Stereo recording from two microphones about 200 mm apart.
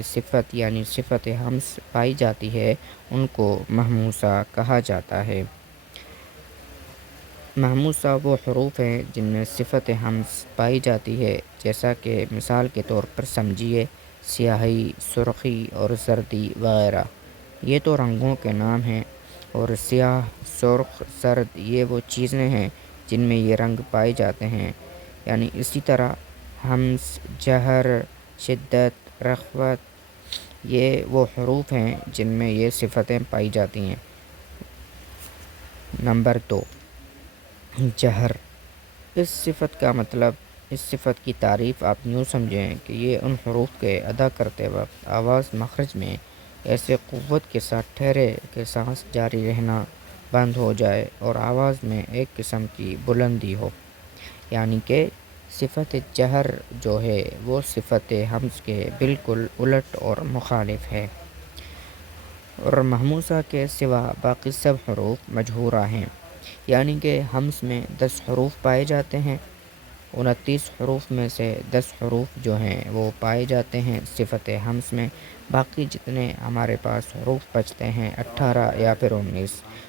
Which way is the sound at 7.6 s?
40° right (ahead or behind).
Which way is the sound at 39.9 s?
40° right (ahead or behind).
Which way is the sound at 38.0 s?
40° right (ahead or behind).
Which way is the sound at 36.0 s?
40° right (ahead or behind).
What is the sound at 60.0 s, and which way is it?
Speech, 40° right (ahead or behind).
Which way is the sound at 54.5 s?
40° right (ahead or behind).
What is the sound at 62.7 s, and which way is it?
Speech, 40° right (ahead or behind).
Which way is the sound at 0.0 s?
40° right (ahead or behind).